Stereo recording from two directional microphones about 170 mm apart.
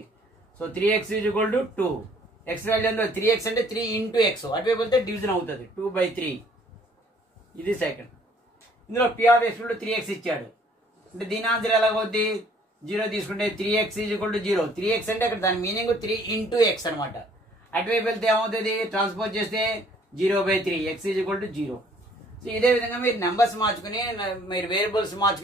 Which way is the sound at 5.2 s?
10° left (ahead or behind).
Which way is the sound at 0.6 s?
10° left (ahead or behind).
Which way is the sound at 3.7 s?
25° left (ahead or behind).